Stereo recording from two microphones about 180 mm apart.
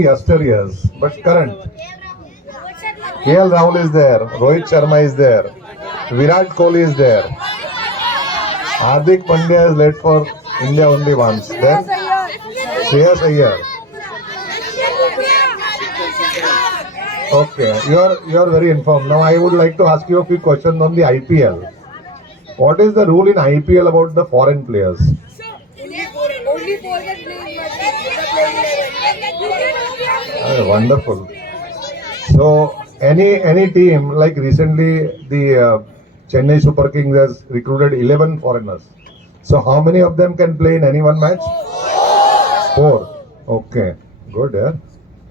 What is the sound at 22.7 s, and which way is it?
Speech, 40° right (ahead or behind).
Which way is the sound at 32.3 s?
40° right (ahead or behind).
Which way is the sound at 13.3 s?
45° left (ahead or behind).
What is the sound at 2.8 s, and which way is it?
Chatter, 40° left (ahead or behind).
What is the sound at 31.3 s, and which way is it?
Chatter, 60° left (ahead or behind).